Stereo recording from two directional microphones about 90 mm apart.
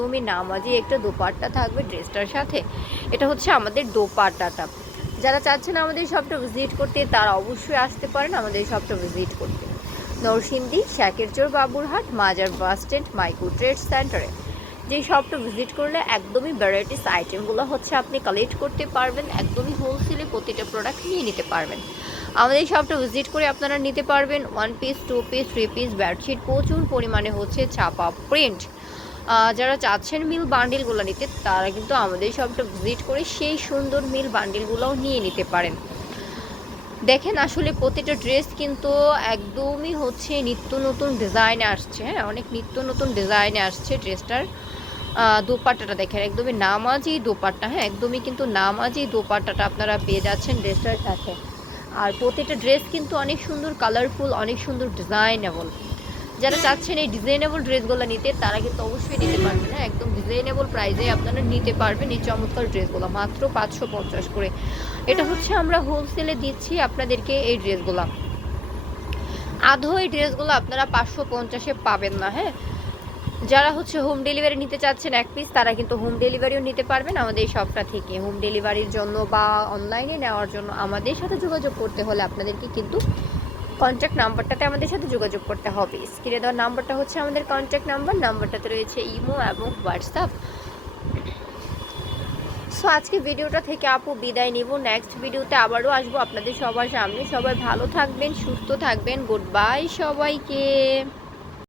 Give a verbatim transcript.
তুমি নামাজি একটা দোপাট্টা থাকবে ড্রেসটার সাথে। এটা হচ্ছে আমাদের দোপাট্টাটা। যারা চাচ্ছেন আমাদের শপটা ভিজিট করতে তারা অবশ্যই আসতে পারেন আমাদের শপটা ভিজিট করতে। নরসিংদী শাকেরচর বাবুরহাট মাজার বাস স্ট্যান্ড মাইক্রো ট্রেড সেন্টারে যে শপটা ভিজিট করলে একদমই ভ্যারাইটিস আইটেমগুলো হচ্ছে আপনি কালেক্ট করতে পারবেন, একদমই হোলসেলে প্রতিটা প্রোডাক্ট নিয়ে নিতে পারবেন। আমাদের শপটা ভিজিট করে আপনারা নিতে পারবেন one piece, two piece, three piece bedsheet, প্রচুর পরিমাণে হচ্ছে ছাপা প্রিন্ট। যারা চাচ্ছেন মিল বান্ডিলগুলো নিতে তারা কিন্তু আমাদের শপটা ভিজিট করে সেই সুন্দর মিল বান্ডিলগুলোও নিয়ে নিতে পারেন। দেখেন আসলে প্রতিটা ড্রেস কিন্তু একদমই হচ্ছে নিত্য নতুন ডিজাইনে আসছে, হ্যাঁ অনেক নিত্য নতুন ডিজাইনে আসছে। ড্রেসটার দোপাট্টাটা দেখেন একদমই নামাজি দোপাট্টা, হ্যাঁ একদমই কিন্তু নামাজি দোপাট্টাটা আপনারা পেয়ে যাচ্ছেন ড্রেসটার সাথে। আর প্রতিটা ড্রেস কিন্তু অনেক সুন্দর কালারফুল, অনেক সুন্দর ডিজাইনেবল। যারা চাচ্ছেন এই ডিজাইনেবল ড্রেসগুলো নিতে তারা কিন্তু অবশ্যই নিতে পারবেন, হ্যাঁ একদম ডিজাইনেবল প্রাইসে আপনারা নিতে পারবেন এই চমৎকার ড্রেসগুলো মাত্র পাঁচশো পঞ্চাশ করে। এটা হচ্ছে আমরা হোলসেলে দিচ্ছি আপনাদেরকে এই ড্রেসগুলো। আদৌ এই ড্রেসগুলো আপনারা পাঁচশো পঞ্চাশে পাবেন না। হ্যাঁ যারা হচ্ছে হোম ডেলিভারি নিতে চাচ্ছেন এক পিস তারা কিন্তু হোম ডেলিভারিও নিতে পারবেন আমাদের এই শপটা থেকে। হোম ডেলিভারির জন্য বা অনলাইনে নেওয়ার জন্য আমাদের সাথে যোগাযোগ করতে হলে আপনাদেরকে কিন্তু কন্ট্যাক্ট নাম্বারটাতে আমাদের সাথে যোগাযোগ করতে হবে। স্ক্রিনে দেওয়া নাম্বারটা হচ্ছে আমাদের কন্ট্যাক্ট নাম্বার, নাম্বারটাতে রয়েছে ইমো এবং হোয়াটসঅ্যাপ। সো আজকে ভিডিওটা থেকে আপু বিদায় নিব, নেক্সট ভিডিওতে আবারও আসবো আপনাদের সবার সামনে। সবাই ভালো থাকবেন, সুস্থ থাকবেন, গুড বাই সবাইকে।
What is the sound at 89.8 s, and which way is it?
Speech, centre (ahead or behind).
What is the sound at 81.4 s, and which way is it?
Speech, 45° left (ahead or behind).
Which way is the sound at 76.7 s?
5° left (ahead or behind).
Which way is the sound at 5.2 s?
30° left (ahead or behind).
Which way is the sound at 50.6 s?
25° left (ahead or behind).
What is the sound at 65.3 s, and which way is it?
A woman's voice, 15° left (ahead or behind).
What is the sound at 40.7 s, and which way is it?
Speech, 5° left (ahead or behind).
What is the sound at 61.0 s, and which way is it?
Speech, centre (ahead or behind).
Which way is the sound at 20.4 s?
5° left (ahead or behind).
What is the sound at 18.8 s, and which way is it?
Speech, 10° left (ahead or behind).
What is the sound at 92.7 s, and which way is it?
A woman's voice, 30° left (ahead or behind).